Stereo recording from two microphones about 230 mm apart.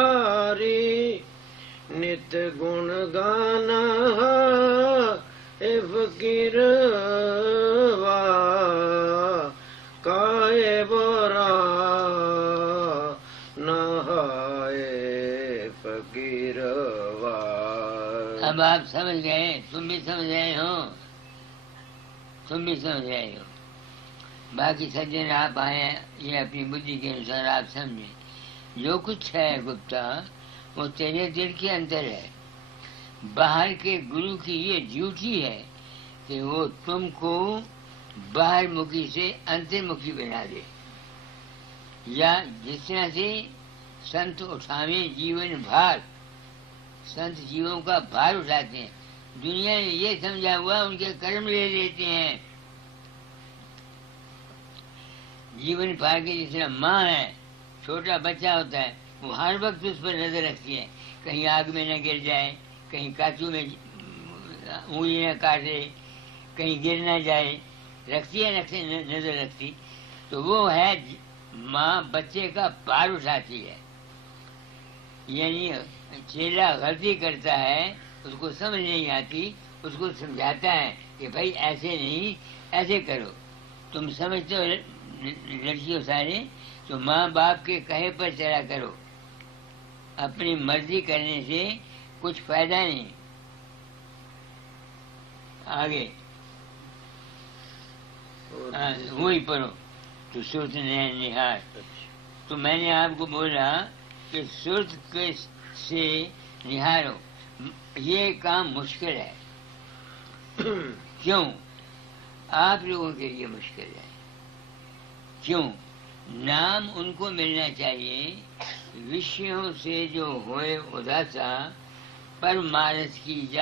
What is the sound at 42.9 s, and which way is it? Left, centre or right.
Speech, centre.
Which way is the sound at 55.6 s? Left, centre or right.
Right.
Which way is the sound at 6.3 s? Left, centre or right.
Centre.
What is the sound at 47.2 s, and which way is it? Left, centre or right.
Speech, centre.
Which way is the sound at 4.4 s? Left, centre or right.
Centre.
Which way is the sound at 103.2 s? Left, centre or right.
Right.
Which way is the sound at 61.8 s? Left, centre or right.
Right.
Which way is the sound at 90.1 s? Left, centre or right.
Right.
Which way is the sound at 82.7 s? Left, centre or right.
Centre.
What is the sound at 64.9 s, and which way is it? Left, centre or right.
A man's voice, centre.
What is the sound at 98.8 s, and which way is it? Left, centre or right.
A man's voice, right.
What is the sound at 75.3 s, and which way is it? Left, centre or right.
A man's voice, right.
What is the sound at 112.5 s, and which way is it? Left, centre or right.
Speech, centre.